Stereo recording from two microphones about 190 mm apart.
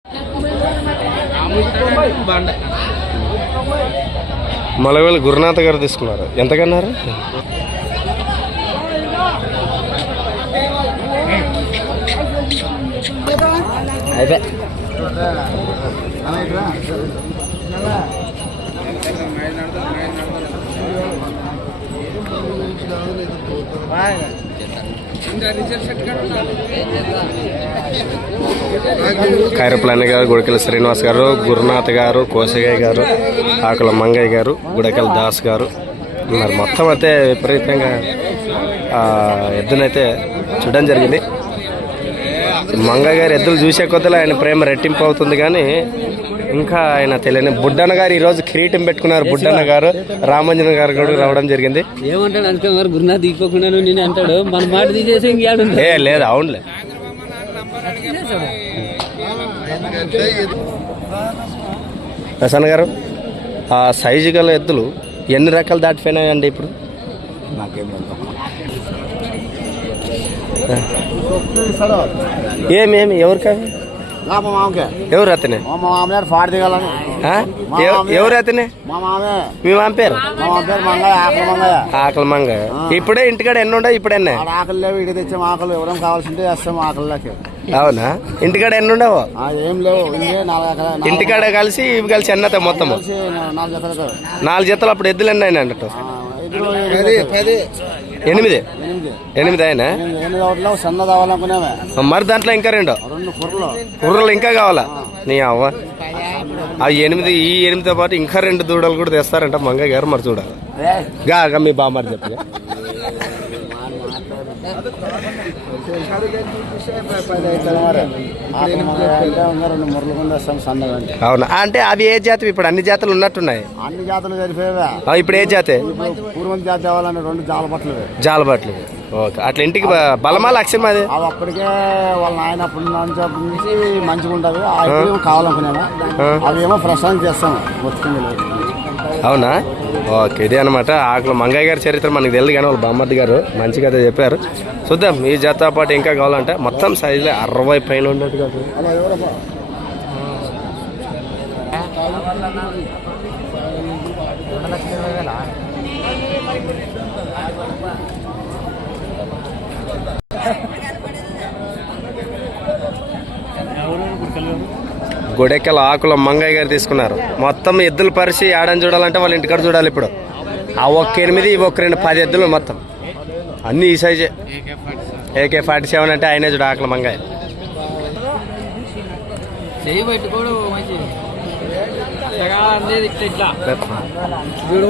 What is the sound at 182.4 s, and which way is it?
Speech, 30° left (ahead or behind).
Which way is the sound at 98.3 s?
Centre (ahead or behind).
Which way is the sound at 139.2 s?
Centre (ahead or behind).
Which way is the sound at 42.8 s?
Centre (ahead or behind).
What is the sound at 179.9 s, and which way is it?
Speech, 30° left (ahead or behind).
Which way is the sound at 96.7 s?
55° right (ahead or behind).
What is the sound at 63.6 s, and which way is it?
A man's voice, 30° right (ahead or behind).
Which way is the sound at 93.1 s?
25° right (ahead or behind).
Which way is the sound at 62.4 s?
15° right (ahead or behind).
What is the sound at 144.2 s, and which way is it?
A man's voice, 5° left (ahead or behind).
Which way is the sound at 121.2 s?
5° right (ahead or behind).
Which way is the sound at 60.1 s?
90° right.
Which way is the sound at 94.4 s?
Centre (ahead or behind).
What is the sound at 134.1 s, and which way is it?
Speech, 20° right (ahead or behind).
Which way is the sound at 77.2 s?
Centre (ahead or behind).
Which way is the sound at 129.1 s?
5° left (ahead or behind).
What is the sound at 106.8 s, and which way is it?
A man's voice, 5° right (ahead or behind).